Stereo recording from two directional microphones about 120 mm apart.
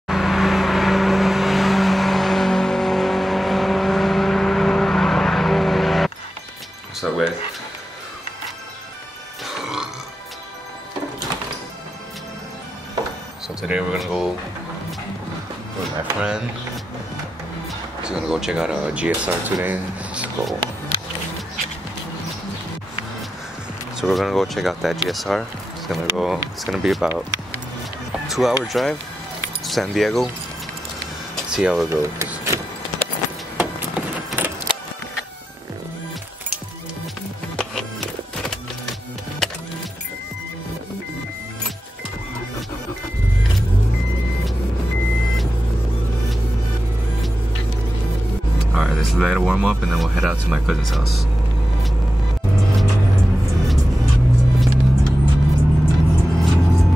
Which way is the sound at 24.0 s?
Centre (ahead or behind).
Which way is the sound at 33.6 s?
10° right (ahead or behind).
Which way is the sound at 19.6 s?
10° right (ahead or behind).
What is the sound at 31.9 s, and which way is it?
Speech, 25° right (ahead or behind).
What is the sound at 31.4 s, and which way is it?
Speech, 5° right (ahead or behind).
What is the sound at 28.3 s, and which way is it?
Speech, centre (ahead or behind).